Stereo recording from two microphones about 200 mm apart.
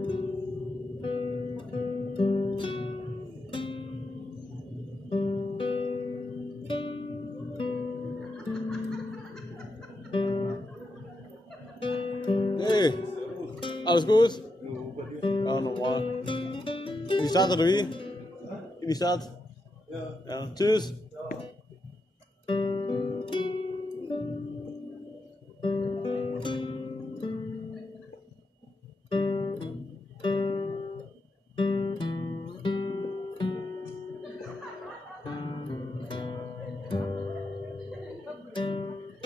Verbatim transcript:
Hey, alles gut? Ja, normal. In die Stadt oder wie? In die Stadt? Ja. Ja. Tschüss.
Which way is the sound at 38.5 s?
25° left (ahead or behind).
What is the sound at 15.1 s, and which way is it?
Guitar, 25° left (ahead or behind).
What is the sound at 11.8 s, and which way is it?
Music, 25° left (ahead or behind).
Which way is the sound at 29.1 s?
25° left (ahead or behind).